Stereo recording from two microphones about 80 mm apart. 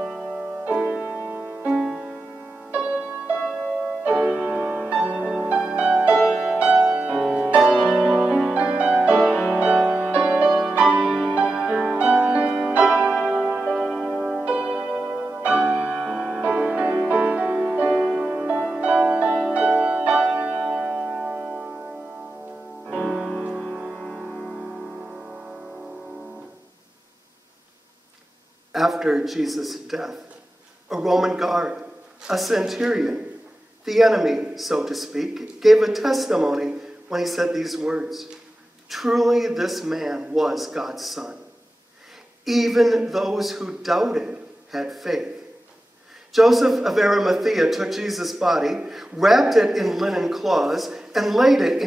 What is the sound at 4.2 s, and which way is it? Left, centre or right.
Music, centre.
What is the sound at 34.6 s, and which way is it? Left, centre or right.
A man's voice, centre.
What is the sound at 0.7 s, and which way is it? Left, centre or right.
Music, centre.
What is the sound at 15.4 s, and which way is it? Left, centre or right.
Music, centre.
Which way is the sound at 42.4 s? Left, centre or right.
Centre.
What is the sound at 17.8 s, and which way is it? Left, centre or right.
Music, centre.